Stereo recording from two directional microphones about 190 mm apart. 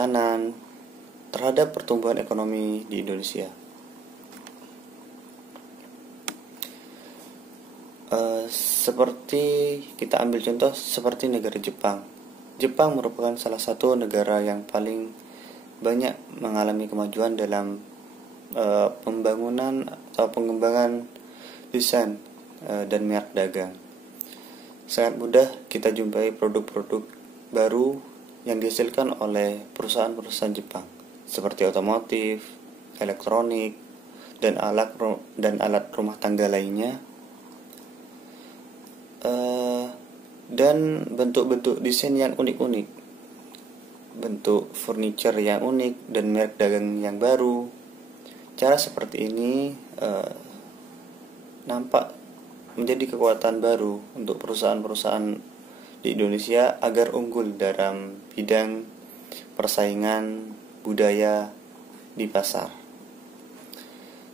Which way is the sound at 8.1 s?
20° right (ahead or behind).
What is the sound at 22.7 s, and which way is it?
Speech, 20° right (ahead or behind).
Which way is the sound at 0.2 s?
20° right (ahead or behind).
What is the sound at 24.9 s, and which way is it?
Speech, 15° right (ahead or behind).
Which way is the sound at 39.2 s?
15° right (ahead or behind).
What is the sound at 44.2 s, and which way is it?
Speech, 15° right (ahead or behind).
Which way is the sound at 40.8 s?
10° right (ahead or behind).